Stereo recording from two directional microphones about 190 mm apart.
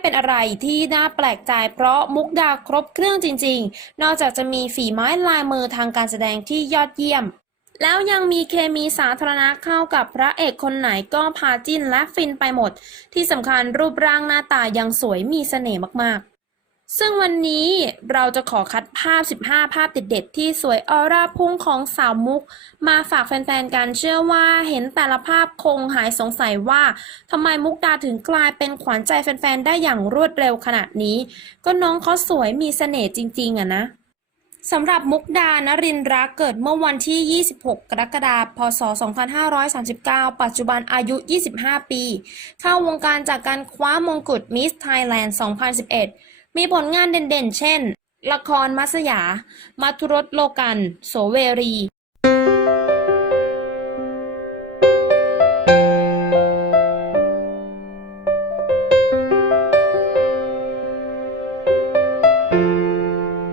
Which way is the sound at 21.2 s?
25° right (ahead or behind).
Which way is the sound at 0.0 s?
20° right (ahead or behind).